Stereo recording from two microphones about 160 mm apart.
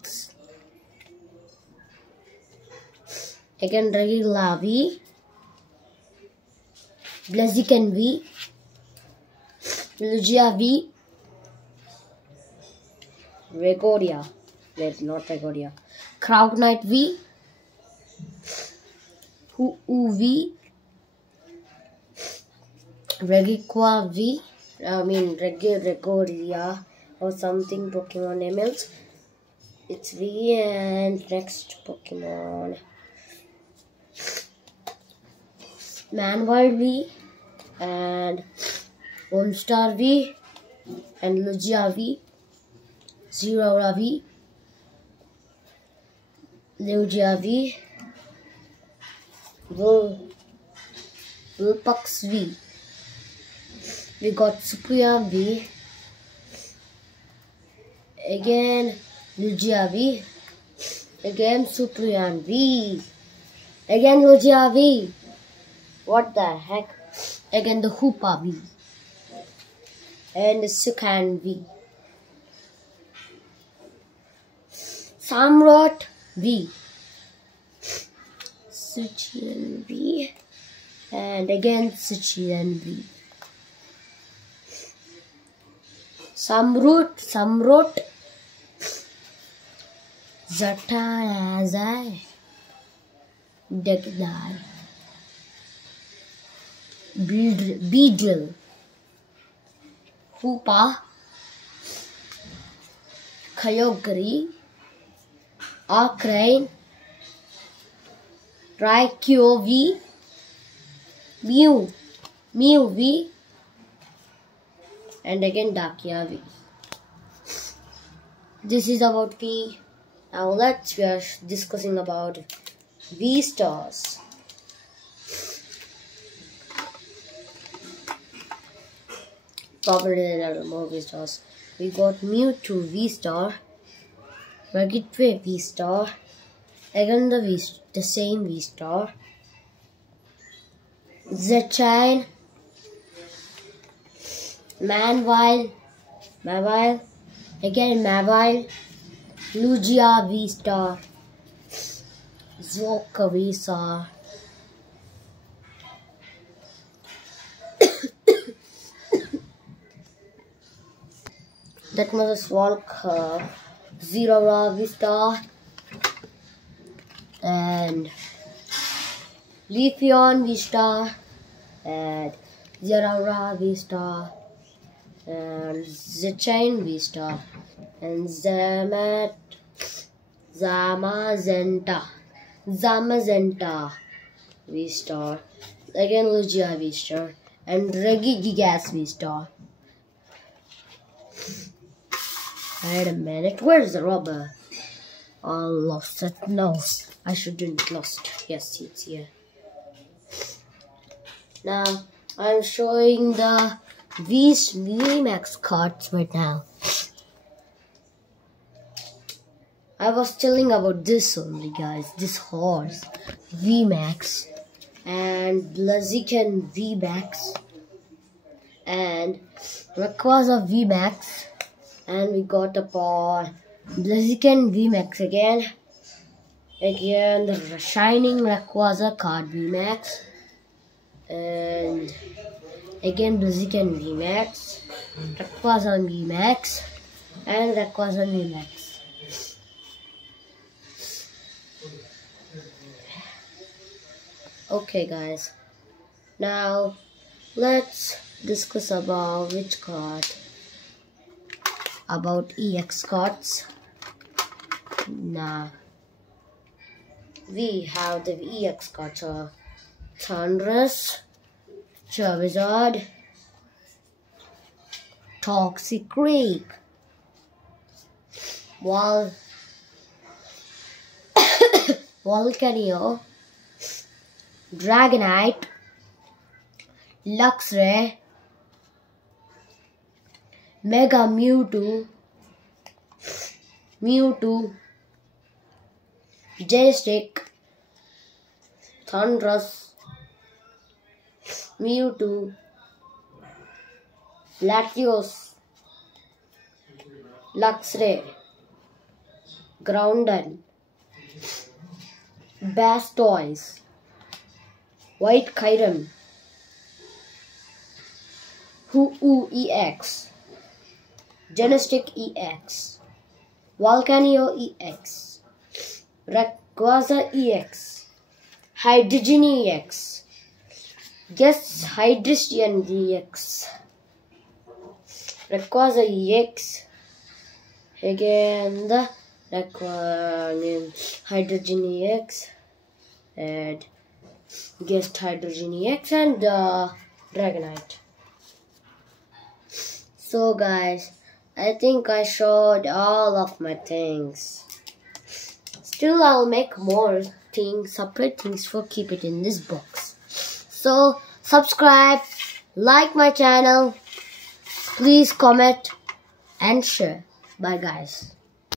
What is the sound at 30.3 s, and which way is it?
Speech, 15° right (ahead or behind).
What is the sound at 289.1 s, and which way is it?
A child's voice, 20° right (ahead or behind).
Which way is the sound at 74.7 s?
20° right (ahead or behind).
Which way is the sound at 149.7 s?
25° right (ahead or behind).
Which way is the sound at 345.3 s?
15° right (ahead or behind).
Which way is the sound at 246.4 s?
25° right (ahead or behind).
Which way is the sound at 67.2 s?
25° right (ahead or behind).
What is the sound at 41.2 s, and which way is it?
Speech, 25° right (ahead or behind).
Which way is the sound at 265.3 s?
20° right (ahead or behind).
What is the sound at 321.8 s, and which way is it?
A woman's voice, 25° right (ahead or behind).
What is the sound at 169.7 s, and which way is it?
A child's voice, 25° right (ahead or behind).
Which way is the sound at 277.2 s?
25° right (ahead or behind).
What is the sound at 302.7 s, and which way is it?
A child's voice, 20° right (ahead or behind).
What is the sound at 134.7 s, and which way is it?
Speech, 25° right (ahead or behind).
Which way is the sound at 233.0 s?
25° right (ahead or behind).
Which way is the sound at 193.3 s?
20° right (ahead or behind).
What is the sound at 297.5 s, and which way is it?
A child's voice, 20° right (ahead or behind).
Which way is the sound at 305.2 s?
20° right (ahead or behind).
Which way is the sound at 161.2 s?
90° right.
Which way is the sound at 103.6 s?
25° right (ahead or behind).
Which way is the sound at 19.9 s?
25° right (ahead or behind).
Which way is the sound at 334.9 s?
25° right (ahead or behind).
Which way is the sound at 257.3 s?
20° right (ahead or behind).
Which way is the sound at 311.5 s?
20° right (ahead or behind).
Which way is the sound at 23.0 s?
25° right (ahead or behind).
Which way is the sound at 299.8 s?
20° right (ahead or behind).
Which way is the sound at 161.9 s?
25° right (ahead or behind).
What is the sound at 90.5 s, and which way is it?
Speech, 25° right (ahead or behind).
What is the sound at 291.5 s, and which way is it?
A child's voice, 20° right (ahead or behind).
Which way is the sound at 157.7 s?
20° right (ahead or behind).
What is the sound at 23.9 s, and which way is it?
Speech, 30° right (ahead or behind).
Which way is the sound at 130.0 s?
25° right (ahead or behind).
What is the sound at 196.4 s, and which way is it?
Speech, 40° right (ahead or behind).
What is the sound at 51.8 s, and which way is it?
A woman's voice, 20° right (ahead or behind).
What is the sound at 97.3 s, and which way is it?
Speech, 25° right (ahead or behind).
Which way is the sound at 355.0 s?
25° right (ahead or behind).